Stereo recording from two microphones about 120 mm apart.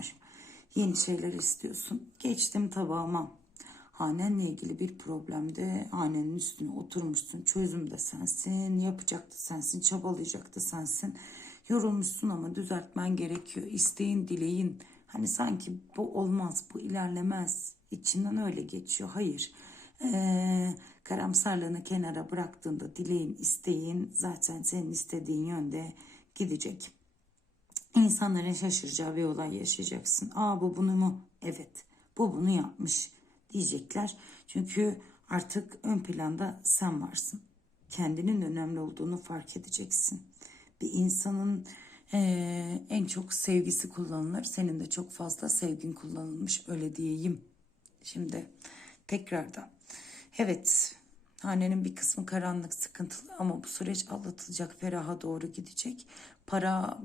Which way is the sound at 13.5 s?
Centre (ahead or behind).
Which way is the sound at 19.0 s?
25° right (ahead or behind).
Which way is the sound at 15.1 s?
25° right (ahead or behind).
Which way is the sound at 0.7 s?
25° right (ahead or behind).